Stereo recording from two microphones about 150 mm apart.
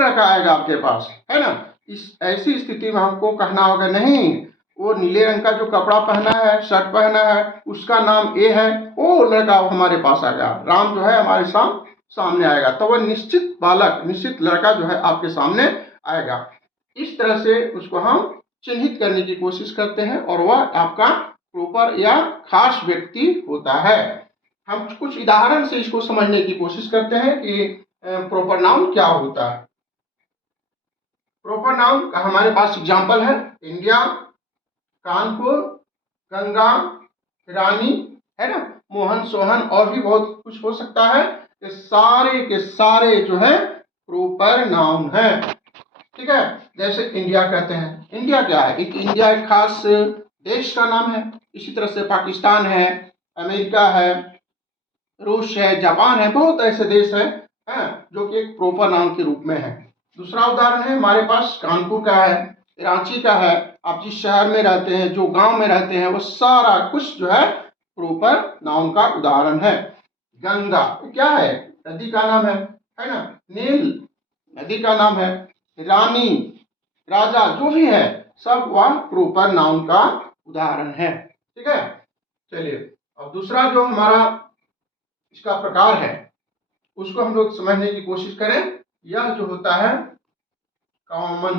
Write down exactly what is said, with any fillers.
रखा आएगा आपके पास, है ना। इस ऐसी स्थिति में हमको कहना होगा नहीं, वो नीले रंग का जो कपड़ा पहना है, शर्ट पहना है, उसका नाम ए है, वो लड़का हमारे पास आ गया, राम जो है हमारे साम सामने आएगा। तो वह निश्चित बालक, निश्चित लड़का जो है आपके सामने आएगा। इस तरह से उसको हम चिन्हित करने की कोशिश करते हैं और वह आपका प्रॉपर या खास व्यक्ति होता है। हम कुछ उदाहरण से इसको समझने की कोशिश करते हैं कि प्रॉपर नाउन क्या होता है। प्रॉपर नाउन का हमारे पास एग्जाम्पल है इंडिया, कानपुर, गंगा, रानी, है ना, मोहन, सोहन और भी बहुत कुछ हो सकता है। ये सारे के सारे जो है प्रॉपर नाउन है, ठीक है। जैसे इंडिया कहते हैं, इंडिया क्या है, एक इंडिया एक खास देश का नाम है। इसी तरह से पाकिस्तान है, अमेरिका है, रूस है, जापान है, बहुत ऐसे देश हैं है, जो कि एक प्रॉपर नाउन के रूप में है। दूसरा उदाहरण है हमारे पास कानपुर का है, रांची का है। आप जिस शहर में रहते हैं, जो गांव में रहते हैं, वो सारा कुछ जो है प्रॉपर नाउन का उदाहरण है। गंगा क्या है, नदी का नाम है, है ना। नील नदी का नाम है। रानी, राजा, जो भी है सब वह प्रॉपर नाउन का उदाहरण है, ठीक है। चलिए अब दूसरा जो हमारा इसका प्रकार है उसको हम लोग समझने की कोशिश करें। यह जो होता है कॉमन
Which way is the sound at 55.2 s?
40° left (ahead or behind).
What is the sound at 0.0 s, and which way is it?
A man's voice, 20° left (ahead or behind).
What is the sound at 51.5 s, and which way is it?
Speech, 40° left (ahead or behind).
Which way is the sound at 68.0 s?
45° left (ahead or behind).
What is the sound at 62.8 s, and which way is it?
Speech, 40° left (ahead or behind).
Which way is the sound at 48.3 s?
30° left (ahead or behind).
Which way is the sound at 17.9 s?
35° left (ahead or behind).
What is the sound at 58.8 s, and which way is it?
Speech, 40° left (ahead or behind).